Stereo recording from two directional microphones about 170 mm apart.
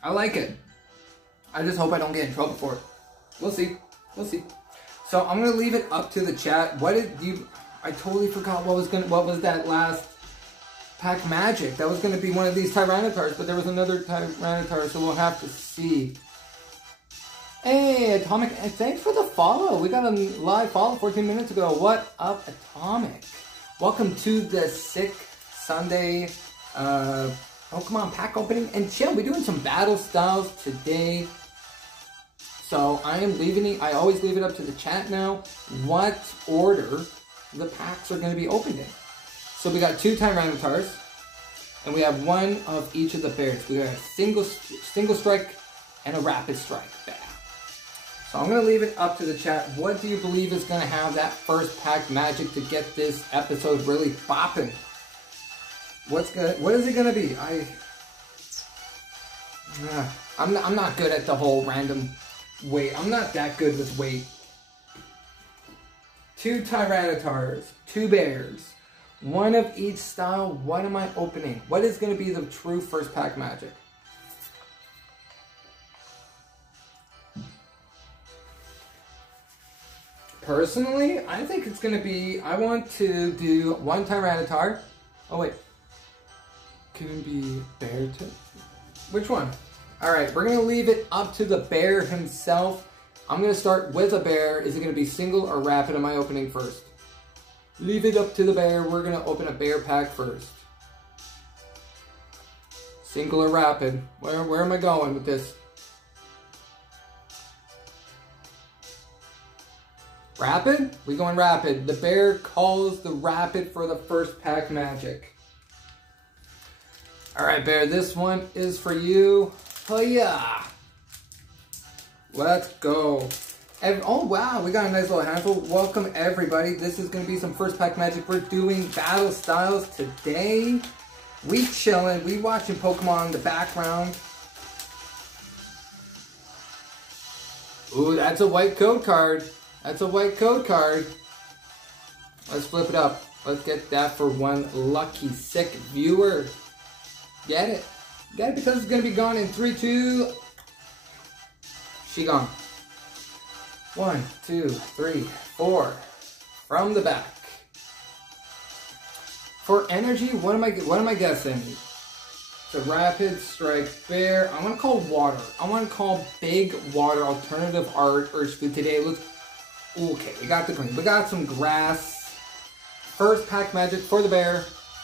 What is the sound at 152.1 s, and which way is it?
Speech, 20° right (ahead or behind).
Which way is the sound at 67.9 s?
10° right (ahead or behind).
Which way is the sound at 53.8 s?
20° right (ahead or behind).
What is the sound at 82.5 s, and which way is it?
Speech, 5° right (ahead or behind).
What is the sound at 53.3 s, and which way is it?
Speech, 30° right (ahead or behind).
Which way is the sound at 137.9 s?
25° right (ahead or behind).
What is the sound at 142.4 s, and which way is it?
Speech, 25° right (ahead or behind).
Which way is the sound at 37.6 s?
25° right (ahead or behind).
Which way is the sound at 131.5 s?
15° right (ahead or behind).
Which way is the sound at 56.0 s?
15° right (ahead or behind).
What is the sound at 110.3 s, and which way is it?
Speech, 20° right (ahead or behind).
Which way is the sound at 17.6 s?
25° right (ahead or behind).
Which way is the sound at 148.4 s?
30° right (ahead or behind).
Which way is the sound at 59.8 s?
20° right (ahead or behind).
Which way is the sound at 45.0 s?
40° right (ahead or behind).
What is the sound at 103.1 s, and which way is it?
Speech, 35° right (ahead or behind).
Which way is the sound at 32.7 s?
25° right (ahead or behind).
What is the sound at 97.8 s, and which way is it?
Speech, 20° right (ahead or behind).